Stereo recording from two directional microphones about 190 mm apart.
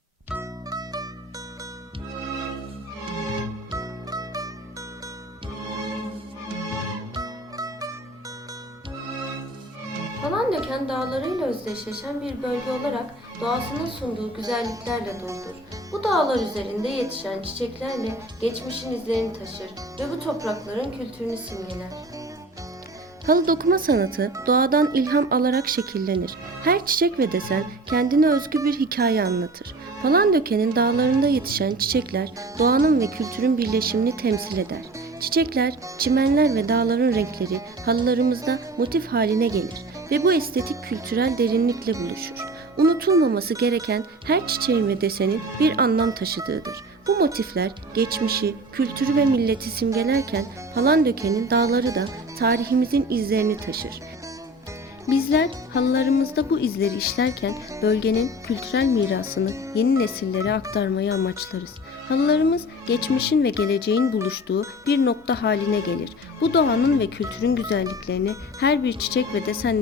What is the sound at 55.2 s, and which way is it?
Speech, 60° left (ahead or behind).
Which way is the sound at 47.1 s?
55° right (ahead or behind).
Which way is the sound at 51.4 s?
55° right (ahead or behind).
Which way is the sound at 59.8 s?
55° left (ahead or behind).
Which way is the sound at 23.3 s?
45° right (ahead or behind).